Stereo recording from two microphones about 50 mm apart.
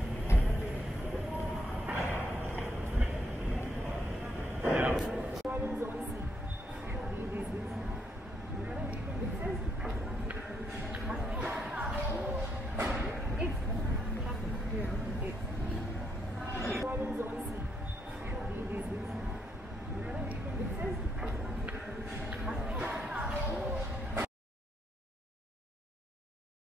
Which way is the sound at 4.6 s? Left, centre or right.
Right.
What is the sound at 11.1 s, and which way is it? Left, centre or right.
Chatter, right.